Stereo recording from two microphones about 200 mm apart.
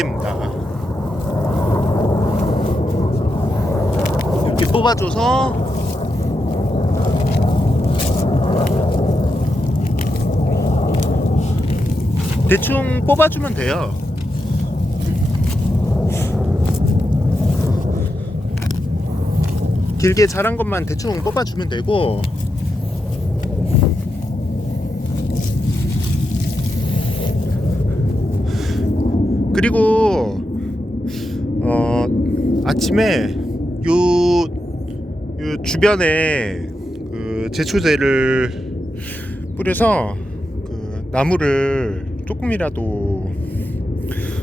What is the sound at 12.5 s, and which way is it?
Speech, 10° left (ahead or behind).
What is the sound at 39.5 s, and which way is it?
Speech, 10° left (ahead or behind).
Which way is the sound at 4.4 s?
25° left (ahead or behind).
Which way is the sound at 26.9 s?
25° left (ahead or behind).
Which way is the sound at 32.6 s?
Centre (ahead or behind).